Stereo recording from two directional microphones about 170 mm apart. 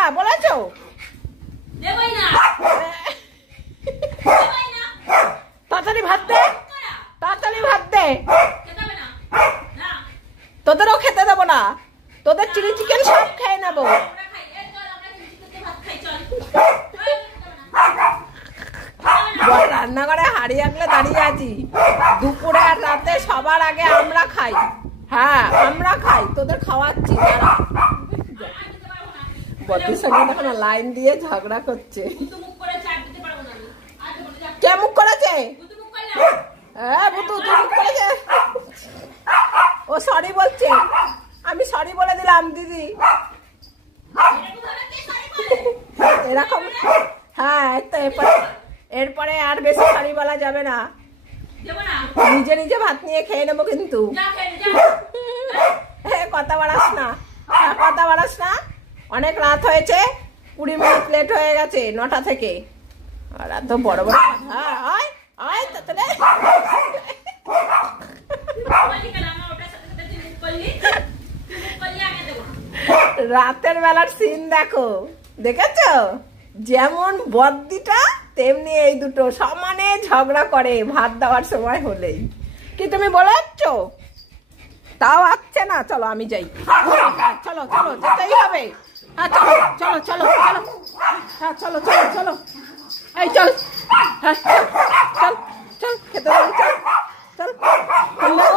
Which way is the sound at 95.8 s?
10° left (ahead or behind).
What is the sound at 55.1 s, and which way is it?
Dog, 10° right (ahead or behind).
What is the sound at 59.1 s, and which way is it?
Speech, 15° right (ahead or behind).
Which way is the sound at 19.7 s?
Centre (ahead or behind).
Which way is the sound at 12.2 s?
5° right (ahead or behind).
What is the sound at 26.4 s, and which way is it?
A woman's voice, 25° right (ahead or behind).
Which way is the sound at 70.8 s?
10° right (ahead or behind).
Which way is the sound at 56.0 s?
15° right (ahead or behind).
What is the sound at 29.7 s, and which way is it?
A woman's voice, 25° right (ahead or behind).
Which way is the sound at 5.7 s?
10° right (ahead or behind).